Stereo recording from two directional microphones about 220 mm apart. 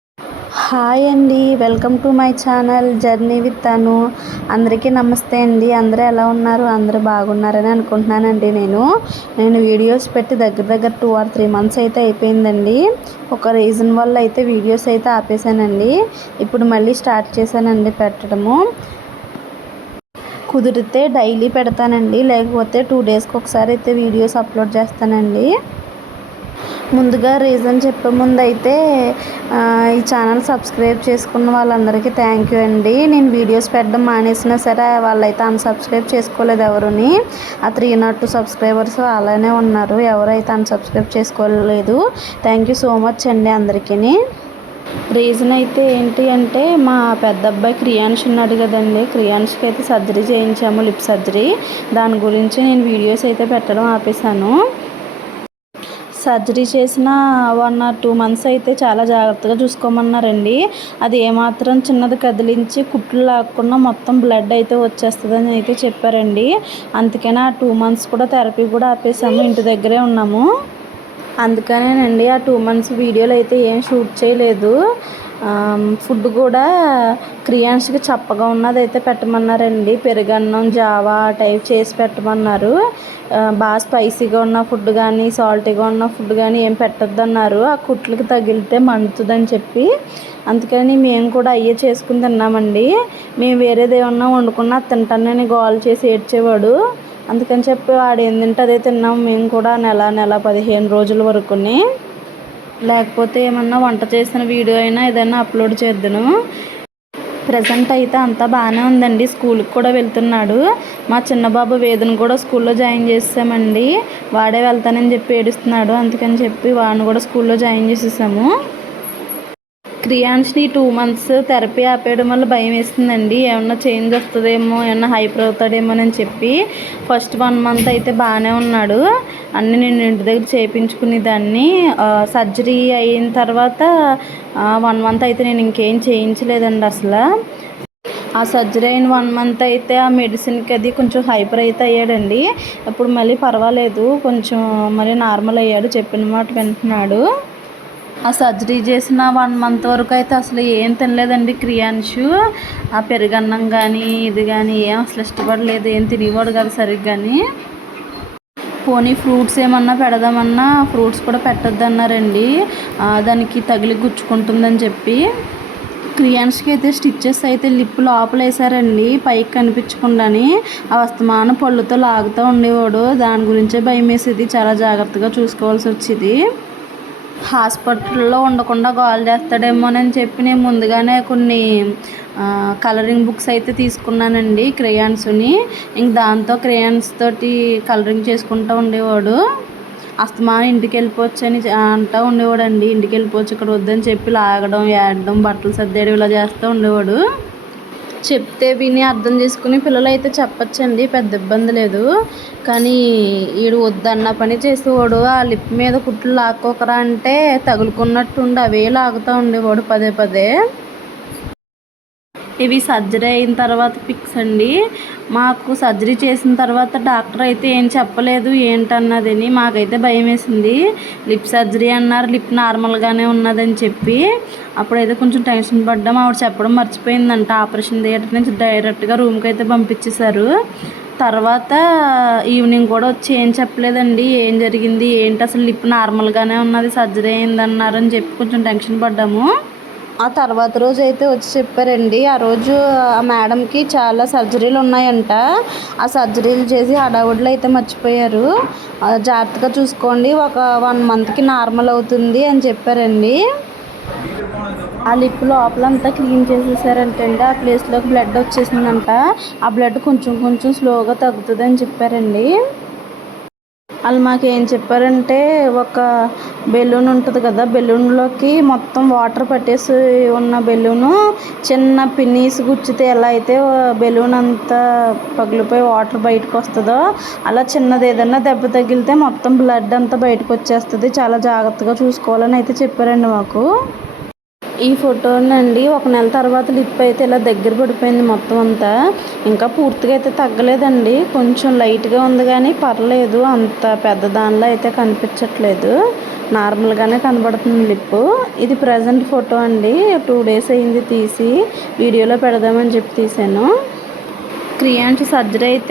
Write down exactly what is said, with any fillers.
Hi అండి, welcome to my channel journey with తను. అందరికీ నమస్తే అండి. అందరూ ఎలా ఉన్నారు? అందరూ బాగున్నారని అనుకుంటున్నానండి. నేను నేను వీడియోస్ పెట్టి దగ్గర దగ్గర టూ ఆర్ త్రీ మంత్స్ అయితే అయిపోయిందండి. ఒక రీజన్ వల్ల అయితే వీడియోస్ అయితే ఆపేసానండి. ఇప్పుడు మళ్ళీ స్టార్ట్ చేశానండి పెట్టడము. కుదిరితే డైలీ పెడతానండి, లేకపోతే టూ డేస్కి ఒకసారి అయితే వీడియోస్ అప్లోడ్ చేస్తానండి. ముందుగా రీజన్ చెప్పే ముందు అయితే ఈ ఛానల్ సబ్స్క్రైబ్ చేసుకున్న వాళ్ళందరికీ థ్యాంక్ యూ అండి. నేను వీడియోస్ పెట్టడం మానేసినా సరే వాళ్ళైతే అన్సబ్స్క్రైబ్ చేసుకోలేదు ఎవరుని. ఆ త్రీ నాట్ టూ సబ్స్క్రైబర్స్ అలానే ఉన్నారు, ఎవరైతే అన్సబ్స్క్రైబ్ చేసుకోలేదు. థ్యాంక్ యూ సో మచ్ అండి అందరికీ. రీజన్ అయితే ఏంటి అంటే, మా పెద్ద అబ్బాయి క్రియాన్ష్ ఉన్నాడు కదండి, క్రియాన్ష్కి అయితే సర్జరీ చేయించాము, లిప్ సర్జరీ. దాని గురించి నేను వీడియోస్ అయితే పెట్టడం ఆపేసాను. సర్జరీ చేసిన వన్ ఆర్ టూ మంత్స్ అయితే చాలా జాగ్రత్తగా చూసుకోమన్నారండి. అది ఏమాత్రం చిన్నది కదిలించి కుట్లు లాక్కున్నా మొత్తం బ్లడ్ అయితే వచ్చేస్తుందని అయితే చెప్పారండి. అందుకనే ఆ టూ మంత్స్ కూడా థెరపీ కూడా ఆపేసాము, ఇంటి దగ్గరే ఉన్నాము. అందుకనేనండి ఆ టూ మంత్స్ వీడియోలు అయితే ఏం షూట్ చేయలేదు. ఫుడ్ కూడా క్రియాన్స్కి చప్పగా ఉన్నది అయితే పెట్టమన్నారండి. పెరుగన్నం, జావా టైప్ చేసి పెట్టమన్నారు. బాగా స్పైసీగా ఉన్న ఫుడ్ కానీ సాల్టీగా ఉన్న ఫుడ్ కానీ ఏం పెట్టొద్దన్నారు. ఆ కుట్లకి తగిలితే మండుతుందని చెప్పి, అందుకని మేము కూడా అయ్యే చేసుకుని తిన్నామండి. మేము వేరేది ఏమన్నా వండుకున్నా తింటానని గోల్ చేసి ఏడ్చేవాడు. అందుకని చెప్పి వాడు ఏం తింటే అదే తిన్నాము మేము కూడా నెల నెల పదిహేను రోజుల వరకుని. లేకపోతే ఏమన్నా వంట చేసిన వీడియో అయినా ఏదైనా అప్లోడ్ చేద్దాను. ప్రజెంట్ అయితే అంతా బాగానే ఉందండి. స్కూల్కి కూడా వెళ్తున్నాడు. మా చిన్నబాబు వేదన కూడా స్కూల్లో జాయిన్ చేసామండి. వాడే వెళ్తానని చెప్పి ఏడుస్తున్నాడు, అందుకని చెప్పి వాడిని కూడా స్కూల్లో జాయిన్ చేసేసాము. క్రియాన్ష్ని టూ మంత్స్ థెరపీ ఆపేయడం వల్ల భయం వేస్తుందండి, ఏమన్నా చేంజ్ వస్తుందేమో, ఏమన్నా హైపర్ అవుతాడేమో అని చెప్పి. ఫస్ట్ వన్ మంత్ అయితే బాగానే ఉన్నాడు. అన్నీ నేను ఇంటి దగ్గర చేయించుకునేదాన్ని. సర్జరీ అయిన తర్వాత వన్ మంత్ అయితే నేను ఇంకేం చేయించలేదండి అసలు. ఆ సర్జరీ అయిన వన్ మంత్ అయితే ఆ మెడిసిన్కి అది కొంచెం హైపర్ అయితే అయ్యాడండి. ఇప్పుడు మళ్ళీ పర్వాలేదు, కొంచెం మళ్ళీ నార్మల్ అయ్యాడు, చెప్పిన మాట వింటున్నాడు. ఆ సర్జరీ చేసిన వన్ మంత్ వరకు అయితే అసలు ఏం తినలేదండి క్రియాన్ష్. ఆ పెరుగన్నం కానీ ఇది కానీ ఏం అసలు ఇష్టపడలేదు, ఏం తినేవాడు కాదు సరిగ్గాని. పోనీ ఫ్రూట్స్ ఏమన్నా పెడదామన్నా ఫ్రూట్స్ కూడా పెట్టద్దు అన్నారండి, దానికి తగిలి గుచ్చుకుంటుందని చెప్పి. క్రియాన్స్కి అయితే స్టిచ్చెస్ అయితే లిప్ లోపల వేసారండి పైకి కనిపించకుండాని. ఆ వస్తమానం పళ్ళుతో లాగుతూ ఉండేవాడు, దాని గురించే భయం వేసేది, చాలా జాగ్రత్తగా చూసుకోవాల్సి వచ్చేది. హాస్పిటల్లో ఉండకుండా గోల్ చేస్తాడేమోనని చెప్పి నేను ముందుగానే కొన్ని కలరింగ్ బుక్స్ అయితే తీసుకున్నానండి క్రేయాన్స్ని. ఇంక దాంతో క్రేయాన్స్ తోటి కలరింగ్ చేసుకుంటూ ఉండేవాడు. అస్తమానం ఇంటికి వెళ్ళిపోవచ్చు అని అంటూ ఉండేవాడు అండి. ఇంటికి వెళ్ళిపోవచ్చు, ఇక్కడ వద్దని చెప్పి లాగడం, ఏడడం, బట్టలు సర్దేయడం ఇలా చేస్తూ ఉండేవాడు. చెప్తే విని అర్థం చేసుకుని పిల్లలు అయితే చెప్పచ్చండి, పెద్ద ఇబ్బంది లేదు. కానీ వీడు వద్దన్న పని చేసేవాడు. ఆ లిప్ మీద కుట్లు లాక్కోకరా అంటే తగులుకున్నట్టుండి అవే లాగుతూ ఉండేవాడు పదే పదే. ఇవి సర్జరీ అయిన తర్వాత పిక్స్ అండి. మాకు సర్జరీ చేసిన తర్వాత డాక్టర్ అయితే ఏం చెప్పలేదు ఏంటన్నదని. మాకైతే భయం వేసింది, లిప్ సర్జరీ అన్నారు, లిప్ నార్మల్గానే ఉన్నదని చెప్పి. అప్పుడైతే కొంచెం టెన్షన్ పడ్డాం. ఆవిడ చెప్పడం మర్చిపోయిందంట, ఆపరేషన్ థియేటర్ నుంచి డైరెక్ట్గా రూమ్కి అయితే పంపించేశారు. తర్వాత ఈవినింగ్ కూడా వచ్చి ఏం చెప్పలేదండి, ఏం జరిగింది ఏంటి, అసలు లిప్ నార్మల్గానే ఉన్నది, సర్జరీ అయిందన్నారని చెప్పి కొంచెం టెన్షన్ పడ్డాము. ఆ తర్వాత రోజు అయితే వచ్చి చెప్పారండి. ఆ రోజు ఆ మేడంకి చాలా సర్జరీలు ఉన్నాయంట. ఆ సర్జరీలు చేసి హడావుడిలో అయితే మర్చిపోయారు. జాగ్రత్తగా చూసుకోండి, ఒక వన్ మంత్కి నార్మల్ అవుతుంది అని చెప్పారండి. ఆ లిప్ లోపలంతా క్లీన్ చేసేసారంటండి. ఆ ప్లేస్లోకి బ్లడ్ వచ్చేసిందంట. ఆ బ్లడ్ కొంచెం కొంచెం స్లోగా తగ్గుతుంది అని చెప్పారండి. వాళ్ళు మాకు ఏం చెప్పారంటే, ఒక బెలూన్ ఉంటుంది కదా, బెలూన్లోకి మొత్తం వాటర్ పట్టేసి ఉన్న బెలూను చిన్న పిన్నీస్ గుచ్చితే ఎలా అయితే బెలూన్ అంతా పగిలిపోయి వాటర్ బయటకు వస్తుందో, అలా చిన్నది ఏదన్నా దెబ్బ తగిలితే మొత్తం బ్లడ్ అంతా బయటకు వచ్చేస్తుంది, చాలా జాగ్రత్తగా చూసుకోవాలని అయితే చెప్పారండి మాకు. ఈ ఫోటోనండి ఒక నెల తర్వాత లిప్ అయితే ఇలా దగ్గర పడిపోయింది మొత్తం అంతా. ఇంకా పూర్తిగా అయితే తగ్గలేదండి, కొంచెం లైట్గా ఉంది కానీ పర్లేదు, అంత పెద్ద దానిలో అయితే కనిపించట్లేదు, నార్మల్గానే కనబడుతుంది లిప్. ఇది ప్రజెంట్ ఫోటో అండి, టూ డేస్ అయింది తీసి, వీడియోలో పెడదామని చెప్పి తీసాను. క్రియాన్స్ సర్జరీ అయితే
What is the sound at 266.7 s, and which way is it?
Speech, 10° right (ahead or behind).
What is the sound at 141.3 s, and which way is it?
A woman's voice, 15° right (ahead or behind).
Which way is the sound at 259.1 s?
15° right (ahead or behind).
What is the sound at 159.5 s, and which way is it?
A woman's voice, 10° right (ahead or behind).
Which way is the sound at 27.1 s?
20° right (ahead or behind).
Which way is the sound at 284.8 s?
15° right (ahead or behind).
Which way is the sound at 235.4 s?
10° right (ahead or behind).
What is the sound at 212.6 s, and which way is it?
A woman's voice, 10° right (ahead or behind).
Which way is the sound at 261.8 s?
20° right (ahead or behind).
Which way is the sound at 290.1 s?
20° right (ahead or behind).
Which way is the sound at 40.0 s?
15° right (ahead or behind).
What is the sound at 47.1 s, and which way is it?
Speech, 15° right (ahead or behind).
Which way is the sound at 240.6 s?
20° right (ahead or behind).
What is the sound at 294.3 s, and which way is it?
Speech, 15° right (ahead or behind).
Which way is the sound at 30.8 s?
15° right (ahead or behind).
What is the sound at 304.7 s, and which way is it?
Speech, 15° right (ahead or behind).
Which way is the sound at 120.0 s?
15° right (ahead or behind).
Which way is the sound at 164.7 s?
20° right (ahead or behind).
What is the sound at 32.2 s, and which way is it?
Speech, 15° right (ahead or behind).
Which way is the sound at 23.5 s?
15° right (ahead or behind).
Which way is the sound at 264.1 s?
20° right (ahead or behind).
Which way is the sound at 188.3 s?
15° right (ahead or behind).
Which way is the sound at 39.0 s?
5° right (ahead or behind).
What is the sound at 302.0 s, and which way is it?
Speech, 15° right (ahead or behind).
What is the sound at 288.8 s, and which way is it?
Speech, 15° right (ahead or behind).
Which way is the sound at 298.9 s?
10° right (ahead or behind).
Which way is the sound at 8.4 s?
15° right (ahead or behind).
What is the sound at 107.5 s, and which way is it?
A woman's voice, 15° right (ahead or behind).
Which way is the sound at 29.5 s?
Centre (ahead or behind).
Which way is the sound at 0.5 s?
20° right (ahead or behind).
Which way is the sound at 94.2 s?
5° right (ahead or behind).